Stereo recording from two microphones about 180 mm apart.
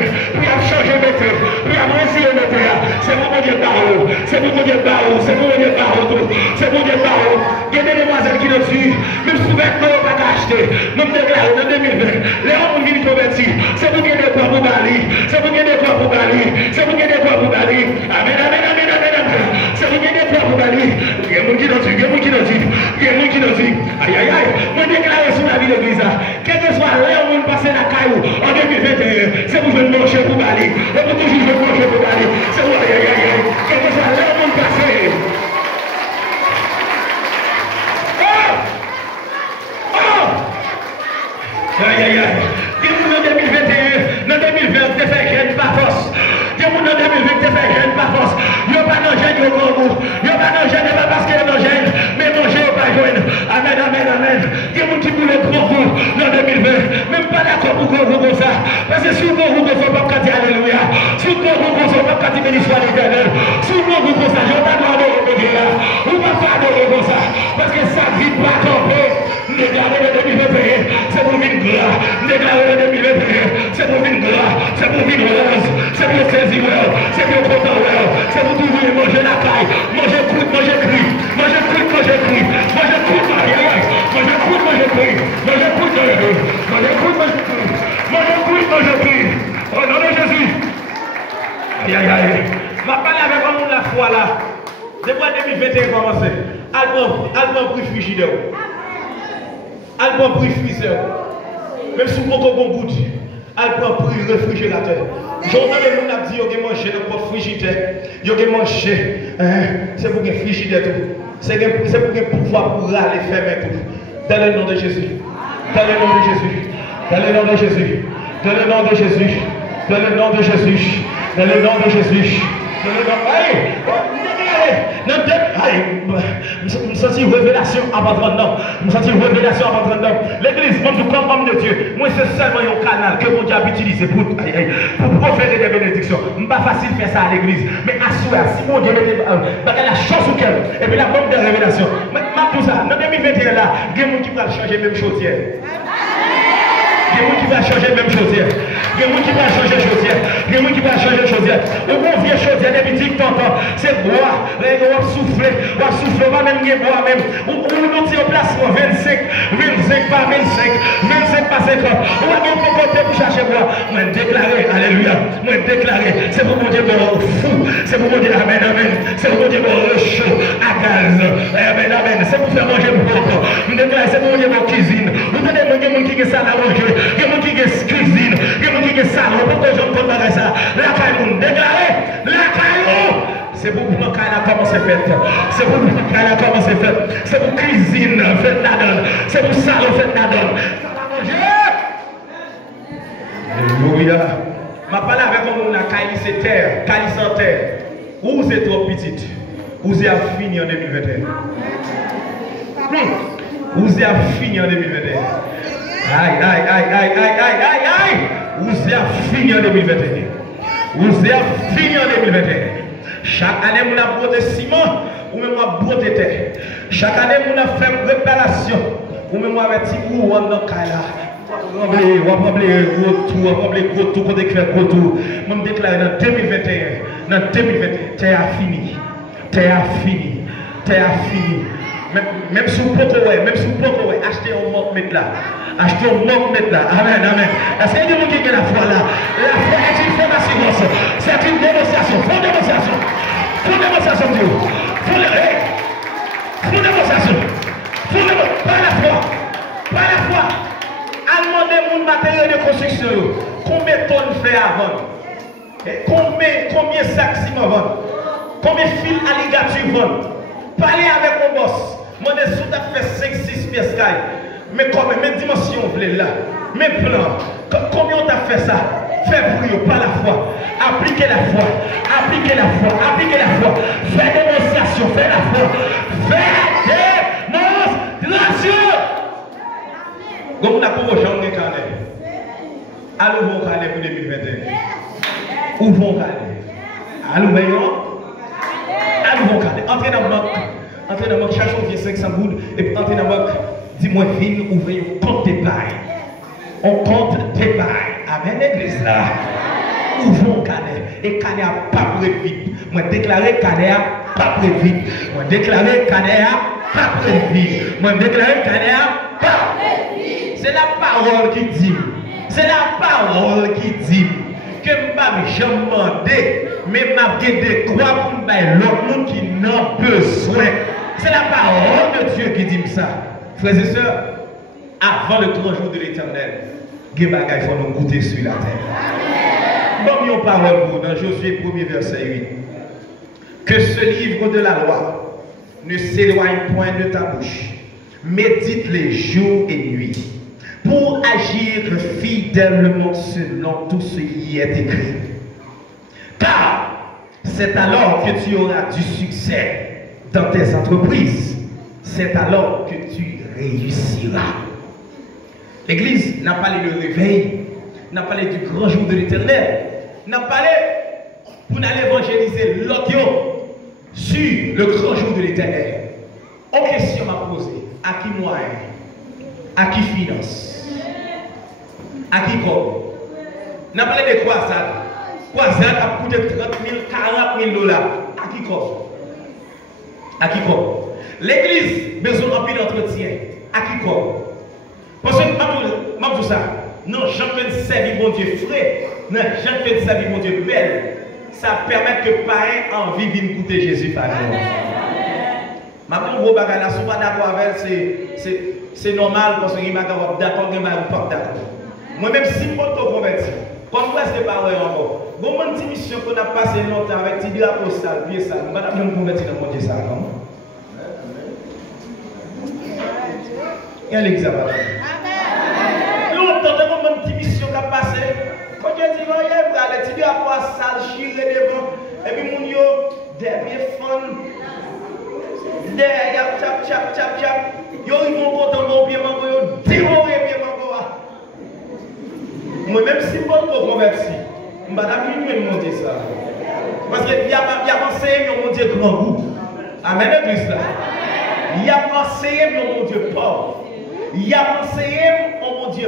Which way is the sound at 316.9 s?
60° right (ahead or behind).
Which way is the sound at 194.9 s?
65° right (ahead or behind).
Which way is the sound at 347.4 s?
65° right (ahead or behind).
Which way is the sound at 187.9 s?
70° right (ahead or behind).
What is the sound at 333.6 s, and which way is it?
A man's voice, 60° right (ahead or behind).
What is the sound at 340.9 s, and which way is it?
A man's voice, 65° right (ahead or behind).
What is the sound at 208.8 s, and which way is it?
A man's voice, 60° right (ahead or behind).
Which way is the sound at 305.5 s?
55° right (ahead or behind).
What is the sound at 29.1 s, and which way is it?
Speech, 70° right (ahead or behind).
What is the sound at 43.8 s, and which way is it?
Music, 80° right.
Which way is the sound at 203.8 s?
60° right (ahead or behind).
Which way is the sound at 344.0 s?
60° right (ahead or behind).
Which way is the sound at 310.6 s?
60° right (ahead or behind).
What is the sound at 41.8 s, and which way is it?
Horse, 70° right (ahead or behind).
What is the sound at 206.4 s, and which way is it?
A man's voice, 55° right (ahead or behind).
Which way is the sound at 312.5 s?
60° right (ahead or behind).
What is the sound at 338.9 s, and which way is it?
A man's voice, 60° right (ahead or behind).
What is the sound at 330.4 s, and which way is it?
A man's voice, 65° right (ahead or behind).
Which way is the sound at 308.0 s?
65° right (ahead or behind).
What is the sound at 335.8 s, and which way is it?
A man's voice, 60° right (ahead or behind).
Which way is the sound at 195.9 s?
55° right (ahead or behind).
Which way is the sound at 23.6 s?
75° right (ahead or behind).